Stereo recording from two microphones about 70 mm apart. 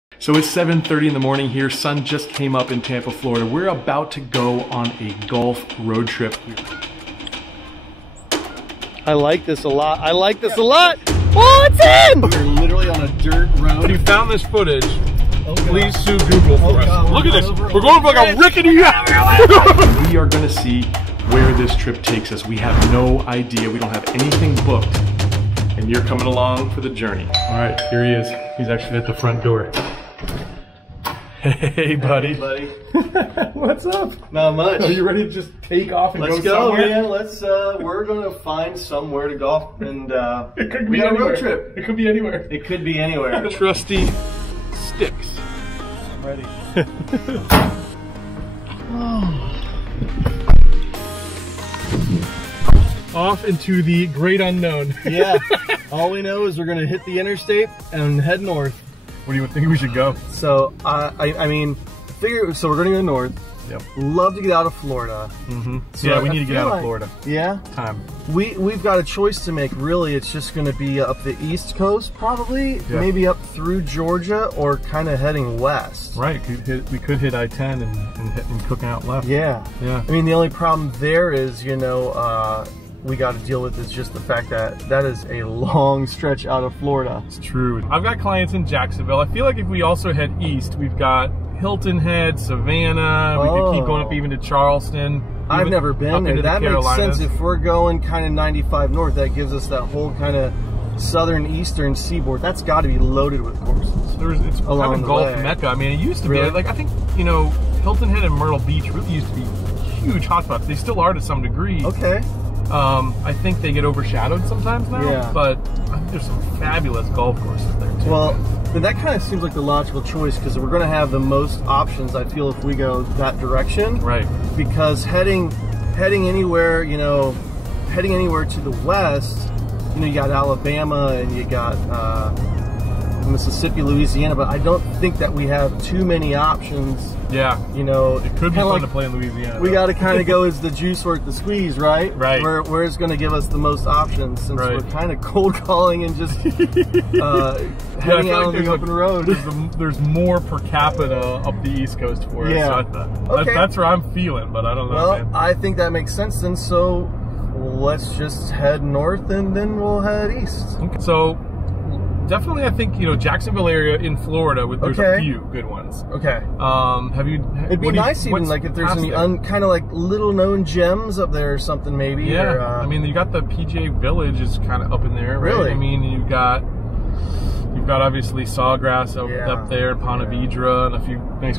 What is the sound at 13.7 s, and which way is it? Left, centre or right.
Speech, right.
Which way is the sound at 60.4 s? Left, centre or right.
Left.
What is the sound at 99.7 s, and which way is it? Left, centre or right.
Speech, left.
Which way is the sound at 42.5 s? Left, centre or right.
Left.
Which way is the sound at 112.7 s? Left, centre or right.
Right.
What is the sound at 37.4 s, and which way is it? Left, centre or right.
A man's voice, left.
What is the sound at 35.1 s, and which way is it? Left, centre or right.
Speech, right.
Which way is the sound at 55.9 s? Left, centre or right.
Centre.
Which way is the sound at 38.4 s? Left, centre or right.
Left.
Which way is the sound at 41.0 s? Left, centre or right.
Centre.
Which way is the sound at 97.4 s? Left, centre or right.
Left.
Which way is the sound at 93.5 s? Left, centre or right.
Right.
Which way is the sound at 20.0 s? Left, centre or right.
Centre.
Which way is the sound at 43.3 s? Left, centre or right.
Centre.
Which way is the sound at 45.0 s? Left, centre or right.
Centre.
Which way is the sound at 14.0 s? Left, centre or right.
Centre.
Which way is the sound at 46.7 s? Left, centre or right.
Centre.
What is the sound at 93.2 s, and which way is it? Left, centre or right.
Speech, right.